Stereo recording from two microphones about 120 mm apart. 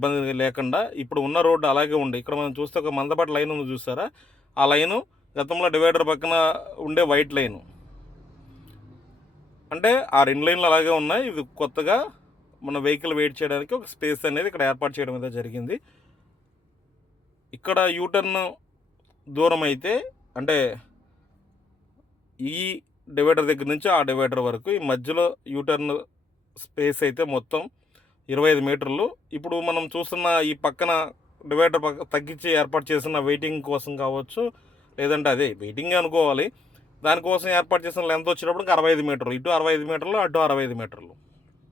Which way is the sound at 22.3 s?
15° left (ahead or behind).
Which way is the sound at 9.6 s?
15° left (ahead or behind).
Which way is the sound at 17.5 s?
10° left (ahead or behind).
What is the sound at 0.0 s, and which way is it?
Speech, 10° left (ahead or behind).